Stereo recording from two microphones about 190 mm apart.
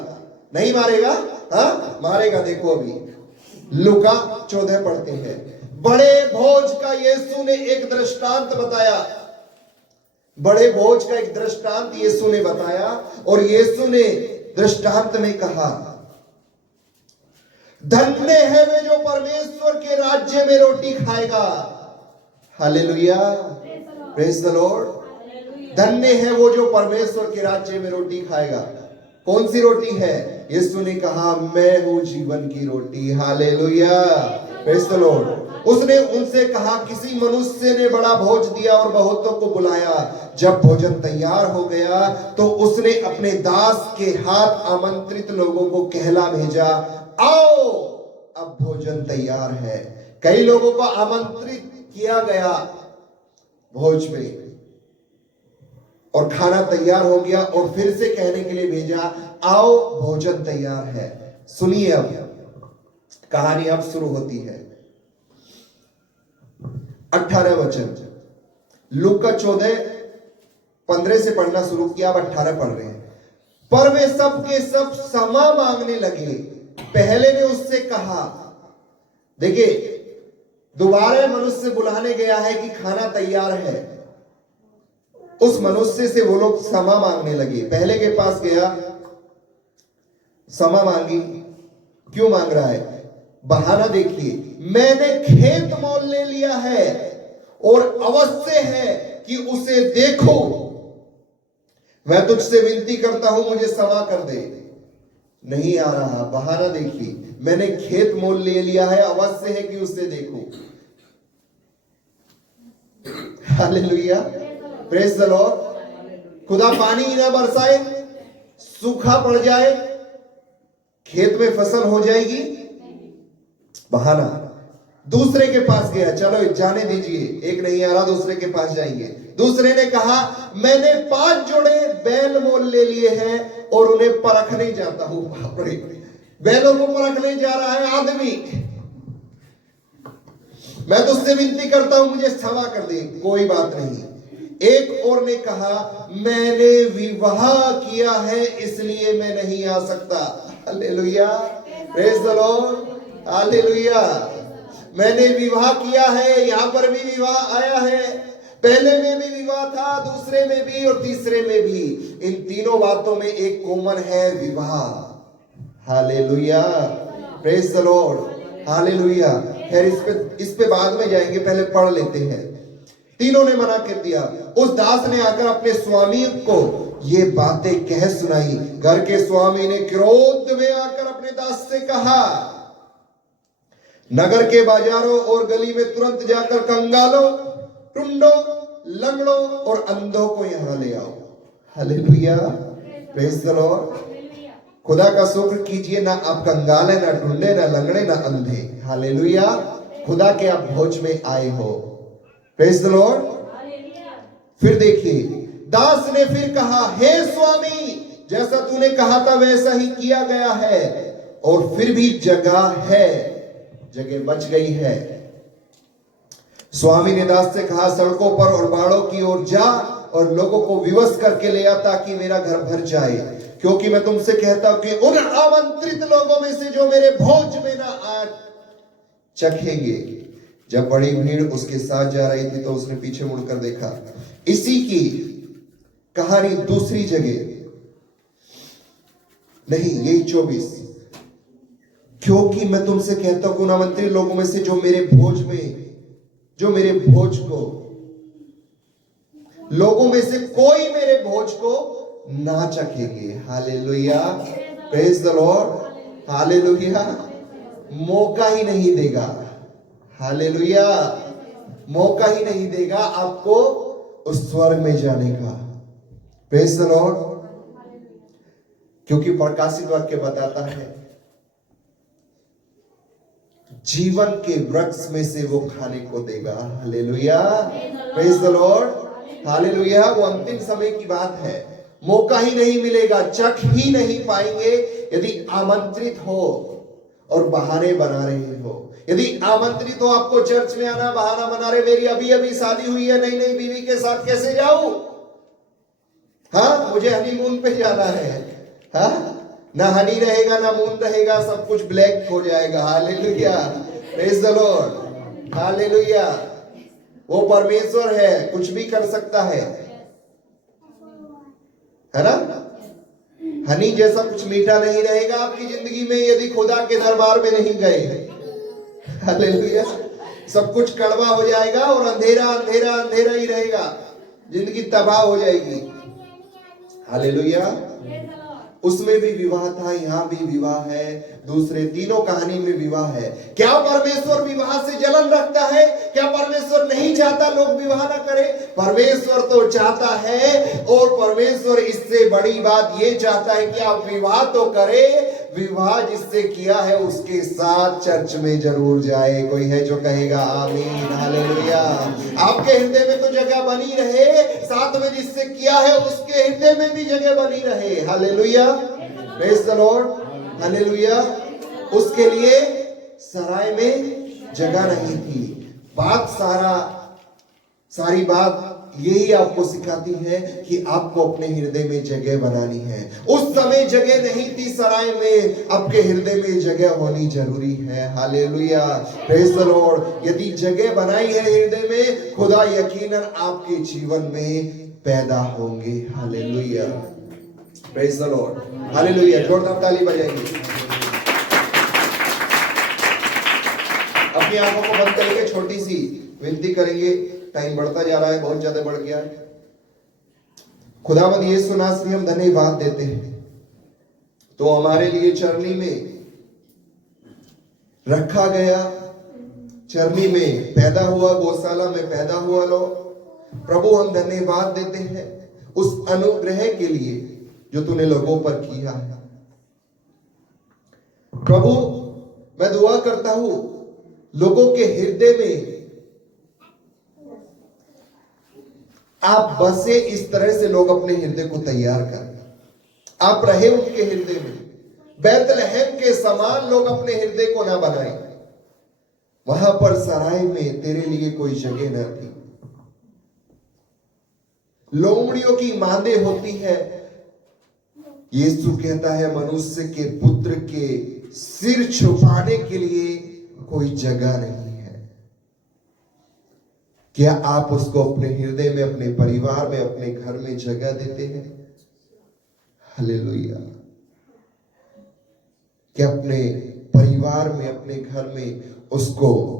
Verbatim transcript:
नहीं मारेगा? हाँ मारेगा। देखो अभी लूका चौदह पढ़ते हैं। बड़े भोज का यीशु ने एक दृष्टांत बताया। बड़े भोज का एक दृष्टांत यीशु ने बताया और यीशु ने दृष्टांत में कहा, धन्य है वे जो परमेश्वर के राज्य में रोटी खाएगा। Hallelujah, praise the Lord. धन्य है वो जो परमेश्वर के राज्य में रोटी खाएगा। कौन सी रोटी है? यीशु ने कहा, मैं हूं जीवन की रोटी। Hallelujah, praise the Lord. उसने उनसे कहा, किसी मनुष्य ने बड़ा भोज दिया और बहुतों को बुलाया। जब भोजन तैयार हो गया तो उसने अपने दास के हाथ आमंत्रित लोगों को कहला भेजा, आओ अब भोजन तैयार है। कई लोगों को आमंत्रित किया गया भोज में और खाना तैयार हो गया और फिर से कहने के लिए भेजा, आओ भोजन तैयार है। सुनिए, अब कहानी अब शुरू होती है। अठारह वचन, लूका चौदह पंद्रह से पढ़ना शुरू किया, अब अठारह पढ़ रहे हैं। पर वे सब के सब क्षमा मांगने लगे। पहले ने उससे कहा, देखिए दोबारा मनुष्य बुलाने गया है कि खाना तैयार है। उस मनुष्य से वो लोग क्षमा मांगने लगे। पहले के पास गया, क्षमा मांगी। क्यों मांग रहा है? बहाना देखिए, मैंने खेत मोल ले लिया है और अवश्य है कि उसे देखो। मैं तुझसे विनती करता हूं, मुझे क्षमा कर दे। नहीं आ रहा। बहाना देखिए, मैंने खेत मोल ले लिया है, अवश्य है कि उसे देखो। Hallelujah, praise the Lord. खुदा पानी ही ना बरसाए, सूखा पड़ जाए, खेत में फसल हो जाएगी? बहाना। दूसरे के पास गया, चलो जाने दीजिए, एक नहीं आ रहा, दूसरे के पास जाएंगे। दूसरे ने कहा, मैंने पांच जोड़े बैल मोल ले लिए हैं और उन्हें परखने जाता हूं। बैलों को परखने जा रहा है आदमी। मैं तो उससे विनती करता हूं, मुझे क्षमा कर दे। कोई बात नहीं। एक और ने कहा, मैंने विवाह किया है इसलिए मैं नहीं आ सकता। Hallelujah, praise the Lord. Hallelujah, मैंने विवाह किया है। यहां पर भी विवाह आया है, पहले में भी विवाह था, दूसरे में भी और तीसरे में भी। इन तीनों बातों में एक कॉमन है, विवाह। Hallelujah, praise the Lord. Hallelujah. खैर इस पे इस पे बाद में जाएंगे, पहले पढ़ लेते हैं। तीनों ने मना कर दिया। उस दास ने आकर अपने स्वामी को ये बातें कह सुनाई। घर के स्वामी ने क्रोध में आकर अपने दास से कहा, नगर के बाजारों और गली में तुरंत जाकर कंगालों, टुंडों, लंगड़ों और अंधों को यहां ले आओ। Hallelujah, praise the Lord. खुदा का शुक्र कीजिए, ना आप कंगाल है, ना टुंडे, ना लंगड़े, ना अंधे। हालेलुया, खुदा के आप भोज में आए हो। Praise the Lord. फिर देखिए, दास ने फिर कहा, हे स्वामी, जैसा तूने कहा था वैसा ही किया गया है और फिर भी जगह है, जगह बच गई है। स्वामी ने दास से कहा, सड़कों पर और बाड़ों की ओर जा और लोगों को विवश करके ले आ ताकि मेरा घर भर जाए, क्योंकि मैं तुमसे कहता हूं कि उन आमंत्रित लोगों में से जो मेरे भोज में ना आ चखेंगे। जब बड़ी भीड़ उसके साथ जा रही थी तो उसने पीछे मुड़कर देखा। इसी की कहानी दूसरी जगह नहीं, यही चौबीस, क्योंकि मैं तुमसे कहता हूं उन आमंत्रित लोगों में से जो मेरे भोज में जो मेरे भोज को लोगों में से कोई मेरे भोज को ना चखेंगे। Hallelujah, praise the Lord, hallelujah. मौका ही नहीं देगा, हालेलुया, मौका ही नहीं देगा आपको उस स्वर्ग में जाने का। Praise the Lord. क्योंकि प्रकाशित वाक्य बताता है जीवन के वृक्ष में से वो खाने को देगा। Hallelujah, praise the Lord, hallelujah. वो अंतिम समय की बात है, मौका ही नहीं मिलेगा, चख ही नहीं पाएंगे। यदि आमंत्रित हो और बहाने बना रहे हो, यदि आमंत्रित हो, आपको चर्च में आना, बहाना बना रहे, मेरी अभी अभी शादी हुई है, नहीं नहीं बीवी के साथ कैसे जाऊं, हाँ मुझे हनीमून पे जाना है, हाँ ना हनी रहेगा ना मून रहेगा, सब कुछ ब्लैक हो जाएगा। Hallelujah, praise the Lord, hallelujah. वो परमेश्वर है, कुछ भी कर सकता है, है ना। हनी जैसा कुछ मीठा नहीं रहेगा आपकी जिंदगी में यदि खुदा के दरबार में नहीं गए। हालेलुया, सब कुछ कड़वा हो जाएगा और अंधेरा अंधेरा अंधेरा ही रहेगा, जिंदगी तबाह हो जाएगी। हालेलुया। उसमें भी विवाह था, यहाँ भी विवाह है, दूसरे तीनों कहानी में विवाह है। क्या परमेश्वर विवाह से जलन रखता है? क्या परमेश्वर नहीं चाहता लोग विवाह ना करें? परमेश्वर तो चाहता है, और परमेश्वर इससे बड़ी बात ये चाहता है कि आप विवाह तो करें, विवाह जिससे किया है उसके साथ चर्च में जरूर जाए। कोई है जो कहेगा आमीन, हालेलुया। आपके हृदय में तो जगह बनी रहे, साथ में जिससे किया है उसके हृदय में भी जगह बनी रहे। Hallelujah, praise the Lord, hallelujah. उसके लिए सराय में जगह नहीं थी। बात सारा सारी बात यही आपको सिखाती है कि आपको अपने हृदय में जगह बनानी है। उस समय जगह नहीं थी सराय में, आपके हृदय में जगह होनी जरूरी है। Hallelujah, praise the Lord. यदि जगह बनाई है हृदय में, खुदा यकीनन आपके जीवन में पैदा होंगे। Hallelujah, praise the Lord, hallelujah. जोरदार ताली बजाएंगे। अपनी आंखों को बंद करके छोटी सी विनती करेंगे, टाइम बढ़ता जा रहा है, बहुत ज्यादा बढ़ गया है। खुदावंद यीशु नासरी हम धन्यवाद देते हैं तो हमारे लिए चरनी में रखा गया, चरनी में पैदा हुआ, गौशाला में पैदा हुआ। लो प्रभु हम धन्यवाद देते हैं उस अनुग्रह के लिए जो तूने लोगों पर किया है। प्रभु मैं दुआ करता हूं लोगों के हृदय में आप बसे, इस तरह से लोग अपने हृदय को तैयार करें। आप रहे उनके हृदय में, बैतलहम के समान लोग अपने हृदय को ना बनाएं। वहां पर सराय में तेरे लिए कोई जगह न थी। लोमड़ियों की मांदे होती है। यीशु कहता है मनुष्य के पुत्र के सिर छुपाने के लिए कोई जगह नहीं है। क्या आप उसको अपने हृदय में, अपने परिवार में, अपने घर में जगह देते हैं? हालेलुया। क्या अपने परिवार में, अपने घर में उसको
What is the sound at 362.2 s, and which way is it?
Speech, 35° right (ahead or behind).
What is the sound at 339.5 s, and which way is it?
Speech, 40° right (ahead or behind).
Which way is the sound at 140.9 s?
40° right (ahead or behind).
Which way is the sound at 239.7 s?
40° right (ahead or behind).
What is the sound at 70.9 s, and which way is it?
Speech, 40° right (ahead or behind).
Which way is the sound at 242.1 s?
40° right (ahead or behind).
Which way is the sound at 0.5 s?
40° right (ahead or behind).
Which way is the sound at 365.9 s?
40° right (ahead or behind).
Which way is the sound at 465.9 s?
40° right (ahead or behind).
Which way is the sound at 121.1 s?
40° right (ahead or behind).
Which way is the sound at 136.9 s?
40° right (ahead or behind).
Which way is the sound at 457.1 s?
40° right (ahead or behind).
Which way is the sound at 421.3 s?
40° right (ahead or behind).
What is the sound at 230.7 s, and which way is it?
A man's voice, 40° right (ahead or behind).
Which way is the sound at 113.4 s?
40° right (ahead or behind).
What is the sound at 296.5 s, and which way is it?
A man's voice, 40° right (ahead or behind).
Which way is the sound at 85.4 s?
40° right (ahead or behind).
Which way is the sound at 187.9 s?
40° right (ahead or behind).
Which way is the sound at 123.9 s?
40° right (ahead or behind).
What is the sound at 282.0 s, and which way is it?
A man's voice, 40° right (ahead or behind).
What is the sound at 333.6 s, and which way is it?
Speech, 40° right (ahead or behind).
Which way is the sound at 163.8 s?
40° right (ahead or behind).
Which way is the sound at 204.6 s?
40° right (ahead or behind).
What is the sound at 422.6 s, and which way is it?
A man's voice, 40° right (ahead or behind).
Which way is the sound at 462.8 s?
40° right (ahead or behind).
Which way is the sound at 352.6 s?
40° right (ahead or behind).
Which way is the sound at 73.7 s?
40° right (ahead or behind).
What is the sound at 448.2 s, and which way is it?
Speech, 40° right (ahead or behind).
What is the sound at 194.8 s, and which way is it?
A man's voice, 40° right (ahead or behind).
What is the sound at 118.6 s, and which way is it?
A man's voice, 40° right (ahead or behind).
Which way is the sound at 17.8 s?
40° right (ahead or behind).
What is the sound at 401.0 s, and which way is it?
A man's voice, 40° right (ahead or behind).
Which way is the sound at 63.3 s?
40° right (ahead or behind).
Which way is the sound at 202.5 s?
40° right (ahead or behind).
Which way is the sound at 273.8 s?
40° right (ahead or behind).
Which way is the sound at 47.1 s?
40° right (ahead or behind).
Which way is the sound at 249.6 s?
40° right (ahead or behind).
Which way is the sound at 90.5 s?
40° right (ahead or behind).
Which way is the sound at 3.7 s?
40° right (ahead or behind).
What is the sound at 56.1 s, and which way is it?
Speech, 40° right (ahead or behind).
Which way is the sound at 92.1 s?
40° right (ahead or behind).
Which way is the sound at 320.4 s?
40° right (ahead or behind).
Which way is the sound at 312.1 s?
40° right (ahead or behind).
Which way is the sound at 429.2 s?
40° right (ahead or behind).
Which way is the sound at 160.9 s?
40° right (ahead or behind).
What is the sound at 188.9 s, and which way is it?
A man's voice, 40° right (ahead or behind).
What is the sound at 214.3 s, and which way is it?
A man's voice, 40° right (ahead or behind).